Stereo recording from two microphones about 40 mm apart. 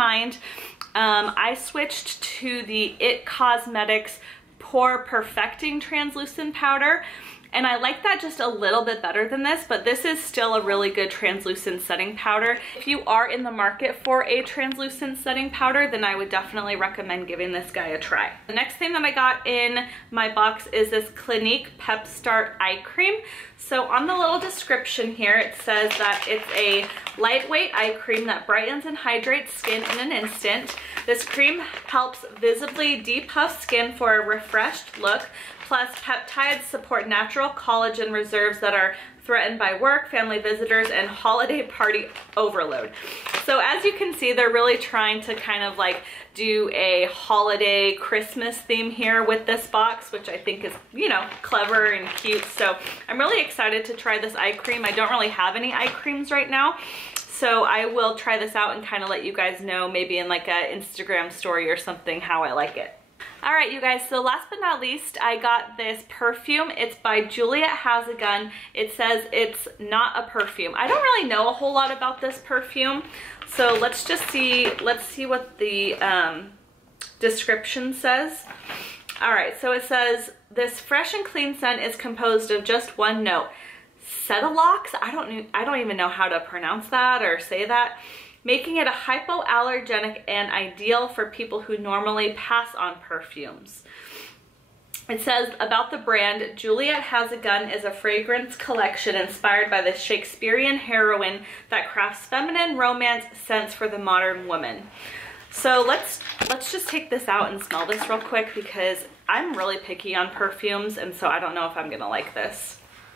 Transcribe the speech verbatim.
mind. Um, I switched to the It Cosmetics Pore Perfecting Translucent Powder, and I like that just a little bit better than this, but this is still a really good translucent setting powder. If you are in the market for a translucent setting powder, then I would definitely recommend giving this guy a try. The next thing that I got in my box is this Clinique Pep Start Eye Cream. So on the little description here, it says that it's a lightweight eye cream that brightens and hydrates skin in an instant. This cream helps visibly depuff skin for a refreshed look. Plus, peptides support natural collagen reserves that are threatened by work, family visitors, and holiday party overload. So as you can see, they're really trying to kind of like do a holiday Christmas theme here with this box, which I think is, you know, clever and cute. So I'm really excited to try this eye cream. I don't really have any eye creams right now, so I will try this out and kind of let you guys know, maybe in like a Instagram story or something, how I like it. All right, you guys, so last but not least, I got this perfume. It's by Juliet Has a Gun. It says it's not a perfume. I don't really know a whole lot about this perfume, so let's just see, let's see what the um, description says. All right, so it says, this fresh and clean scent is composed of just one note. Cetilox? I don't, I don't even know how to pronounce that or say that. Making it a hypoallergenic and ideal for people who normally pass on perfumes. It says about the brand, Juliet Has a Gun is a fragrance collection inspired by the Shakespearean heroine that crafts feminine romance scents for the modern woman. So let's let's just take this out and smell this real quick, because I'm really picky on perfumes, and so I don't know if I'm gonna like this.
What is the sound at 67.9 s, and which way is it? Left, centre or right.
Speech, centre.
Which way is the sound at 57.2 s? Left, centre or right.
Centre.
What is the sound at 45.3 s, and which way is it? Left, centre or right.
Speech, centre.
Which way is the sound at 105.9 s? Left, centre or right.
Left.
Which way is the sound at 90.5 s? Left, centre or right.
Centre.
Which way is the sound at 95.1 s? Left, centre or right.
Centre.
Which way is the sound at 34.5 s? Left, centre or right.
Centre.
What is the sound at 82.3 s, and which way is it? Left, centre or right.
Speech, left.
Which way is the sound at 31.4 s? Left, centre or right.
Centre.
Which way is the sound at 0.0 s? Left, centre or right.
Centre.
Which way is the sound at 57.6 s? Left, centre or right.
Centre.